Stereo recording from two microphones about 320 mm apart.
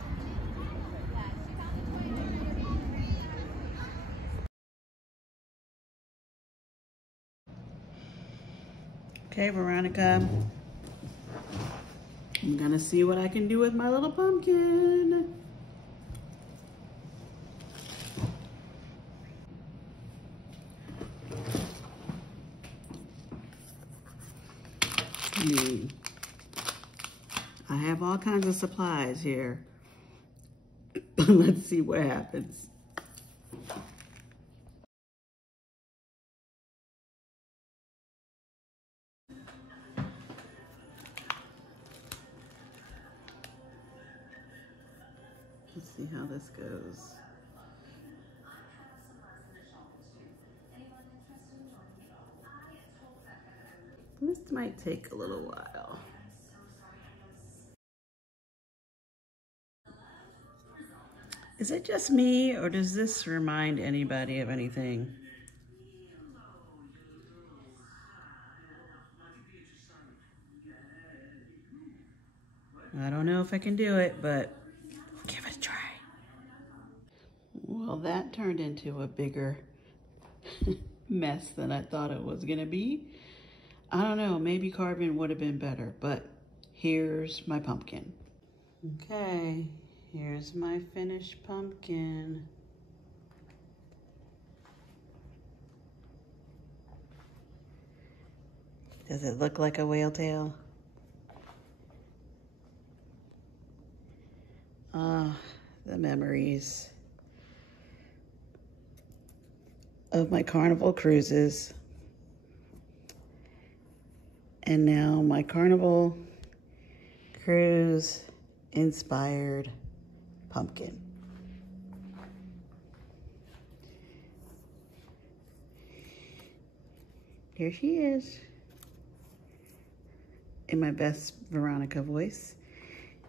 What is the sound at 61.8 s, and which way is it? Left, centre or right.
Speech, centre.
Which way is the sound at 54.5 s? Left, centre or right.
Centre.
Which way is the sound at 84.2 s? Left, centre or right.
Centre.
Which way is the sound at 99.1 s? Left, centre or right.
Centre.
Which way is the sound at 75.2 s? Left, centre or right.
Centre.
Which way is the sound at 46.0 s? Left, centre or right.
Centre.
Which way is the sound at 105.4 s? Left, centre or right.
Right.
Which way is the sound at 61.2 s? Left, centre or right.
Centre.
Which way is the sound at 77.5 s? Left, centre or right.
Centre.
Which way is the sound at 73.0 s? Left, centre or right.
Centre.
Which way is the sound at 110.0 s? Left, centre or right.
Centre.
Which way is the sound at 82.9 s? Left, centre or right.
Left.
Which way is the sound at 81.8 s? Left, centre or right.
Centre.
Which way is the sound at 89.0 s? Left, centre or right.
Centre.